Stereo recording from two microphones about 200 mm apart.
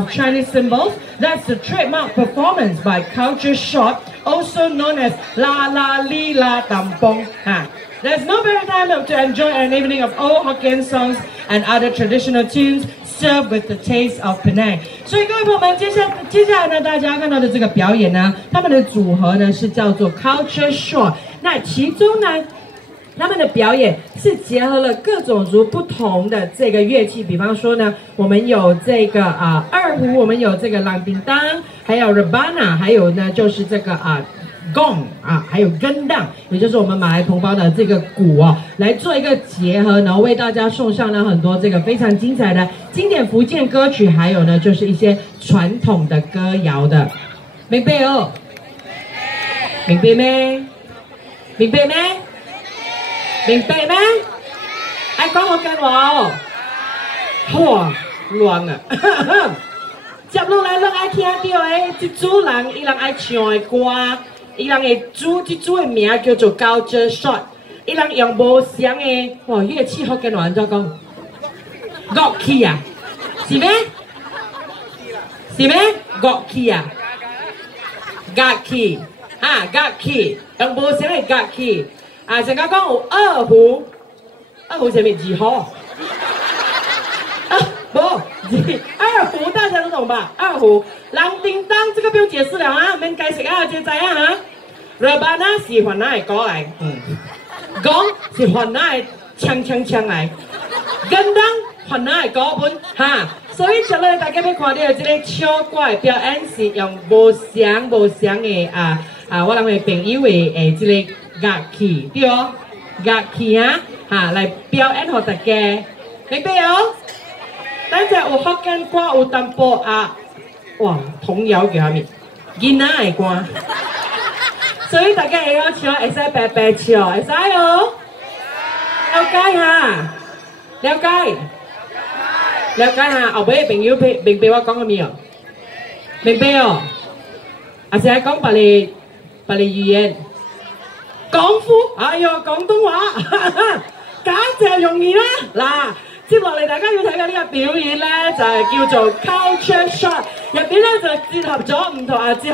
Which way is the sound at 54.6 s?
55° right (ahead or behind).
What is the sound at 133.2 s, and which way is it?
A woman's voice, 5° left (ahead or behind).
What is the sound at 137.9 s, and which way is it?
A woman's voice, 5° left (ahead or behind).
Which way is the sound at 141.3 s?
Centre (ahead or behind).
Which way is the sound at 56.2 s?
60° right (ahead or behind).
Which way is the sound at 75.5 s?
Centre (ahead or behind).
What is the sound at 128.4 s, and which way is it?
Crowd, 45° right (ahead or behind).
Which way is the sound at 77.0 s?
50° right (ahead or behind).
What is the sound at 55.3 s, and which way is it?
A man's voice, 65° right (ahead or behind).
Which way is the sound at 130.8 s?
5° left (ahead or behind).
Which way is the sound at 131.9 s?
50° right (ahead or behind).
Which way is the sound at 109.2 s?
Centre (ahead or behind).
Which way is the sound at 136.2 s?
5° left (ahead or behind).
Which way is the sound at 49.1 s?
65° right (ahead or behind).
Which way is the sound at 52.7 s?
55° right (ahead or behind).